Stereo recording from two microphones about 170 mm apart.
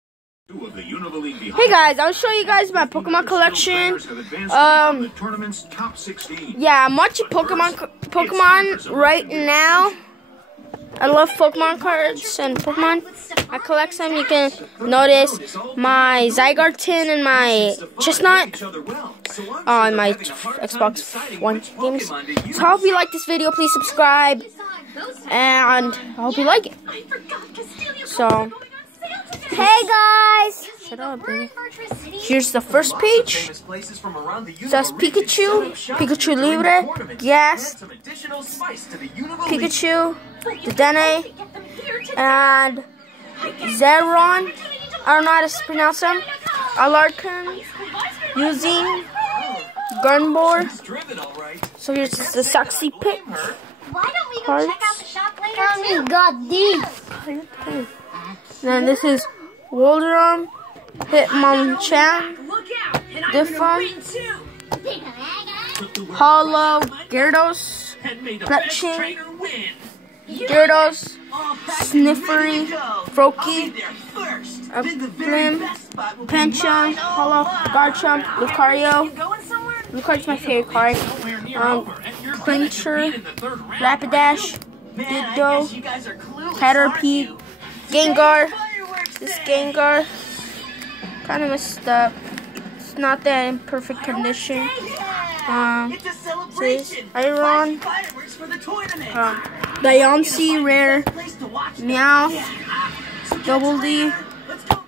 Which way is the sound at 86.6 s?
10° left (ahead or behind).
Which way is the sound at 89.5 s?
5° left (ahead or behind).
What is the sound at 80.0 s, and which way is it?
Speech, 10° left (ahead or behind).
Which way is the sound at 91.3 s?
5° left (ahead or behind).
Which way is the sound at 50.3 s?
15° left (ahead or behind).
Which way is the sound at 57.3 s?
Centre (ahead or behind).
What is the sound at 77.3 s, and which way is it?
A woman's voice, 25° left (ahead or behind).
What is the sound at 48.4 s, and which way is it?
Speech, 20° left (ahead or behind).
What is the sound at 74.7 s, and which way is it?
Speech, 15° left (ahead or behind).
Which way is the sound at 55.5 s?
Centre (ahead or behind).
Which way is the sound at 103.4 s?
Centre (ahead or behind).